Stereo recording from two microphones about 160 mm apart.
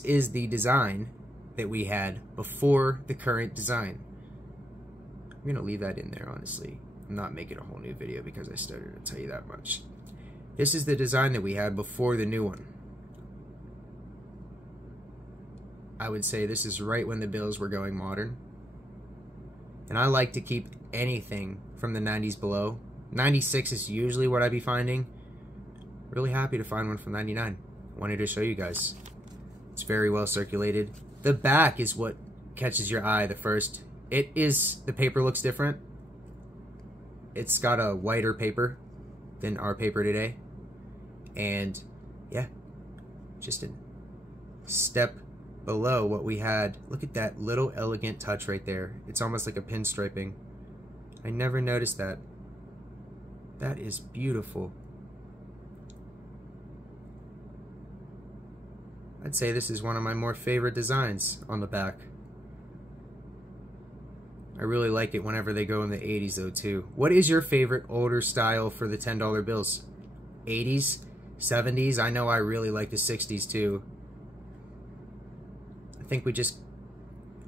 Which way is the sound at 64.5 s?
10° right (ahead or behind).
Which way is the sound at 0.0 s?
10° right (ahead or behind).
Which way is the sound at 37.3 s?
10° right (ahead or behind).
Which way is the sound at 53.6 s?
10° right (ahead or behind).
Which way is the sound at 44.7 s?
15° right (ahead or behind).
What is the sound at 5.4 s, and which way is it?
Speech, 10° right (ahead or behind).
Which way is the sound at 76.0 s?
10° right (ahead or behind).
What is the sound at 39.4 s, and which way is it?
Speech, 10° right (ahead or behind).